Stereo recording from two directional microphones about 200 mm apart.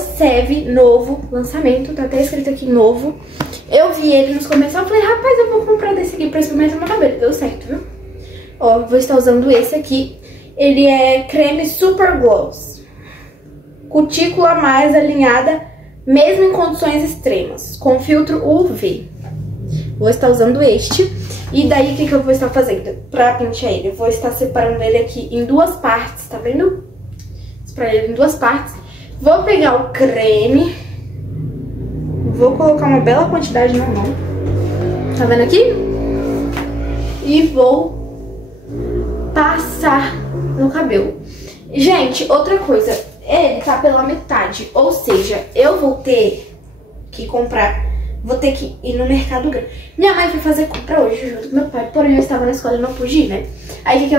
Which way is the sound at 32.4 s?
Centre (ahead or behind).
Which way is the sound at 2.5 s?
25° right (ahead or behind).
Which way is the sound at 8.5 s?
20° right (ahead or behind).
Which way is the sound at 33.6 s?
15° left (ahead or behind).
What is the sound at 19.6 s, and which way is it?
A woman's voice, 20° right (ahead or behind).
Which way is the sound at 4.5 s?
5° right (ahead or behind).